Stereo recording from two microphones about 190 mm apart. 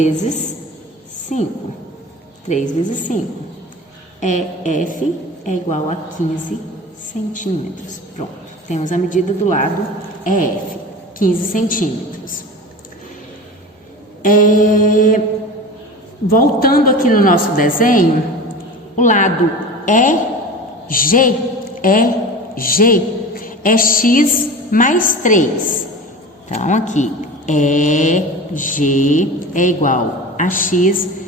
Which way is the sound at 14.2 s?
45° left (ahead or behind).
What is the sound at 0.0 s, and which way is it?
A woman's voice, 40° left (ahead or behind).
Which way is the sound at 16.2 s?
50° left (ahead or behind).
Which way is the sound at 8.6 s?
40° left (ahead or behind).